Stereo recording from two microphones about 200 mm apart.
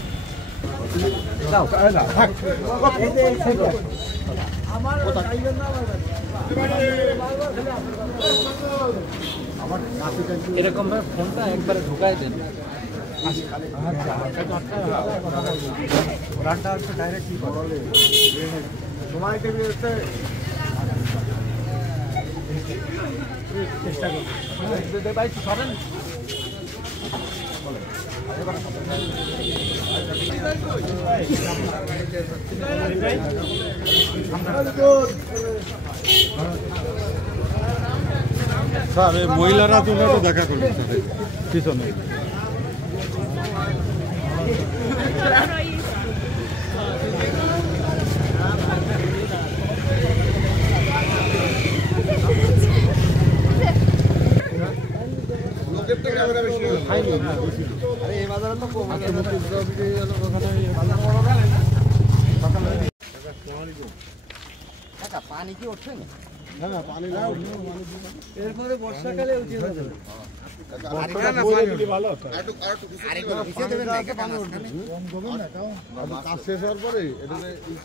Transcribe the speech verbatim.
দাও দাও থাক আমার চাইবেন না আমার এরকম ভাবে ফোনটা একবারে ঢুকাই দেন রানটা একটু ডাইরেক্ট কি করলে সময় দেবে হচ্ছে চেষ্টা করুন দে ভাই সরেন স্যার এই মহিলারা তো দেখা করবেন স্যার পিছনে পানি কি উঠছে না? হ্যাঁ পানি না উঠলে এরপরে বর্ষাকালে উঠে যাবে ভালো হতো আরেকটু ভিজে দেবেন না পানি উঠবে কম কমে না কাজ শেষ হওয়ার পরে এটা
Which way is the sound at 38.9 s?
25° right (ahead or behind).